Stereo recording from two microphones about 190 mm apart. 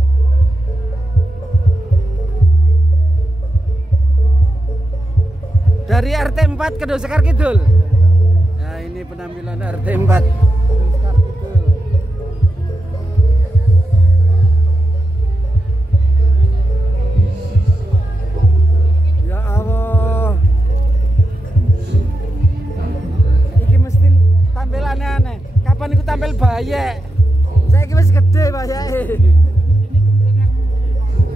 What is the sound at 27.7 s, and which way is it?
Speech, 15° left (ahead or behind).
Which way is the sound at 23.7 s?
15° left (ahead or behind).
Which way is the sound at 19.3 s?
10° left (ahead or behind).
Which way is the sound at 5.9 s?
Centre (ahead or behind).